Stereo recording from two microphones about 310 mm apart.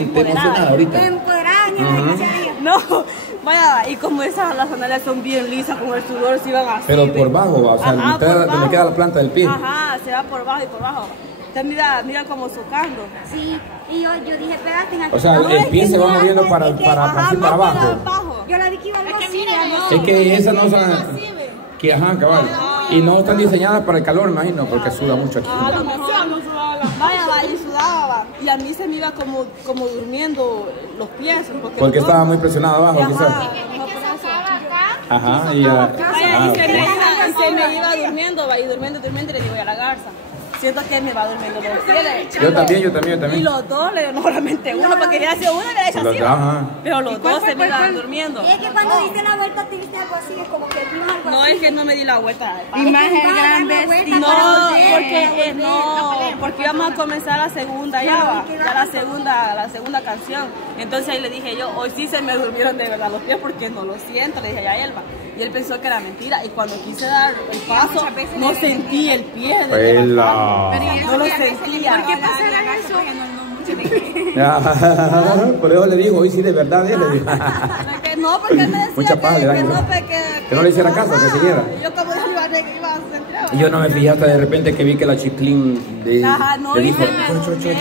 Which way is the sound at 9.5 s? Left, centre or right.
Centre.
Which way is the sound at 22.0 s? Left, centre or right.
Right.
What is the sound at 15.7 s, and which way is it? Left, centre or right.
A man's voice, centre.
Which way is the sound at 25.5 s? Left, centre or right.
Centre.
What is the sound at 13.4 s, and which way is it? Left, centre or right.
A woman's voice, right.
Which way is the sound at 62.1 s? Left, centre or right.
Centre.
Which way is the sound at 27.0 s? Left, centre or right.
Centre.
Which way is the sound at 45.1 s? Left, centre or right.
Centre.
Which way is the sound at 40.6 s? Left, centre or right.
Centre.